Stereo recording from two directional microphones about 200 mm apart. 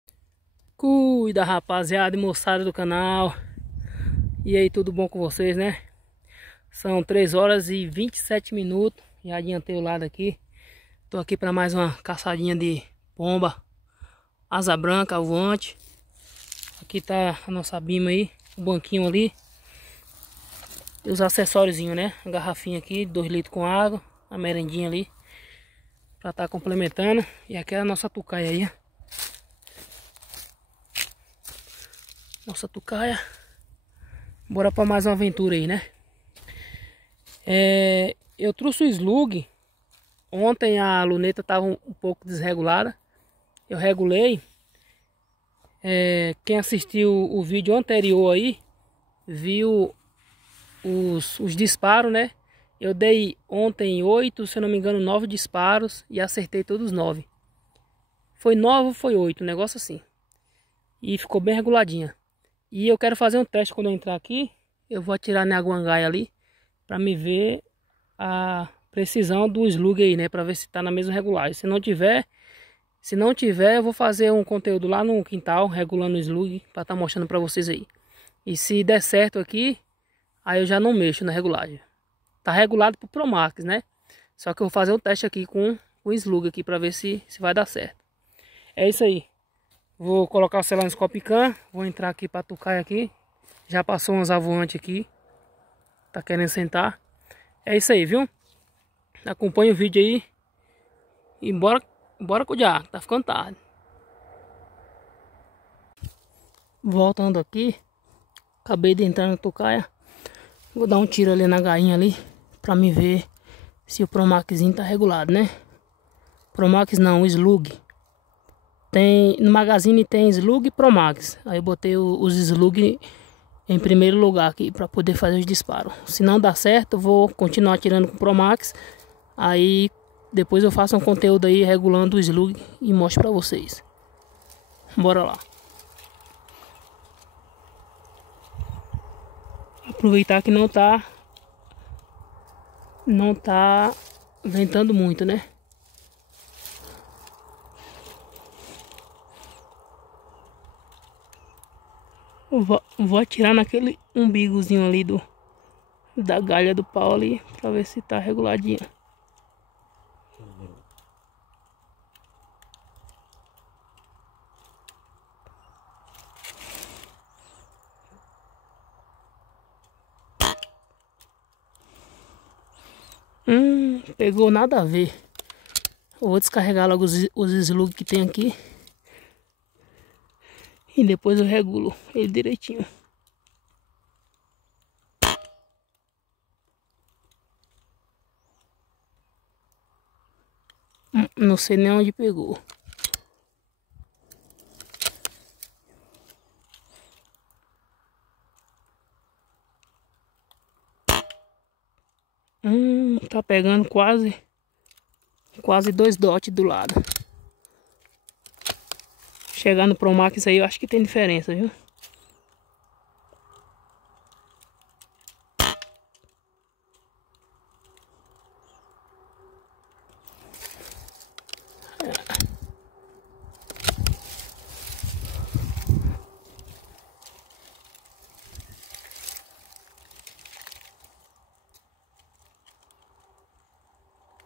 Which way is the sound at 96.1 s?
15° right (ahead or behind).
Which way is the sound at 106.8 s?
45° left (ahead or behind).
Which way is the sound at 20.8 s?
15° right (ahead or behind).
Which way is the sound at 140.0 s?
45° left (ahead or behind).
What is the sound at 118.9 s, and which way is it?
Speech, 60° left (ahead or behind).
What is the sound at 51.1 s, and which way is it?
Speech, 20° right (ahead or behind).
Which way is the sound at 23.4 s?
Centre (ahead or behind).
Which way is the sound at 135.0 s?
65° left (ahead or behind).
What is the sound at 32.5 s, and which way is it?
Speech, centre (ahead or behind).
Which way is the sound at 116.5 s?
60° left (ahead or behind).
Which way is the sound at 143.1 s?
40° left (ahead or behind).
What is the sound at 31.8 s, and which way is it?
Crumpling, 15° left (ahead or behind).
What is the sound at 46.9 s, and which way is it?
Speech, 30° right (ahead or behind).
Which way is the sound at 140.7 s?
45° left (ahead or behind).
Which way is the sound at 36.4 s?
20° right (ahead or behind).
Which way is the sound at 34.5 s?
15° right (ahead or behind).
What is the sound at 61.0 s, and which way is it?
Speech, 30° right (ahead or behind).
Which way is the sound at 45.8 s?
20° right (ahead or behind).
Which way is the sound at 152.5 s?
40° left (ahead or behind).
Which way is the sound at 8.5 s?
20° right (ahead or behind).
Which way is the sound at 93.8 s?
15° right (ahead or behind).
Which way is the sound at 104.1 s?
40° left (ahead or behind).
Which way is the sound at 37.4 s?
25° right (ahead or behind).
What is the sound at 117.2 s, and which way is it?
Speech, 55° left (ahead or behind).